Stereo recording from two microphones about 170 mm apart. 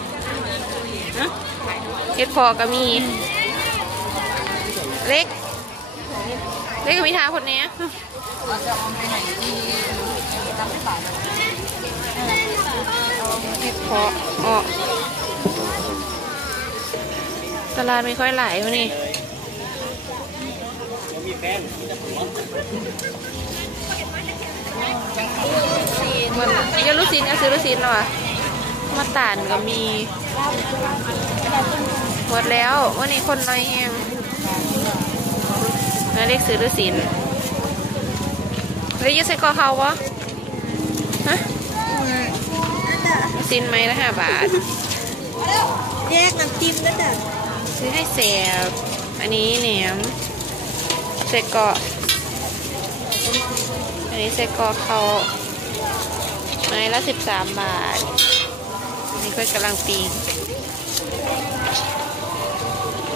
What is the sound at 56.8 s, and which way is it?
Speech, centre (ahead or behind).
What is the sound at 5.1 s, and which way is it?
A woman's voice, centre (ahead or behind).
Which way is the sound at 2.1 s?
5° right (ahead or behind).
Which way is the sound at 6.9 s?
5° right (ahead or behind).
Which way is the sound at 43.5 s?
5° right (ahead or behind).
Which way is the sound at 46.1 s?
70° left (ahead or behind).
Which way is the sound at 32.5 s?
15° left (ahead or behind).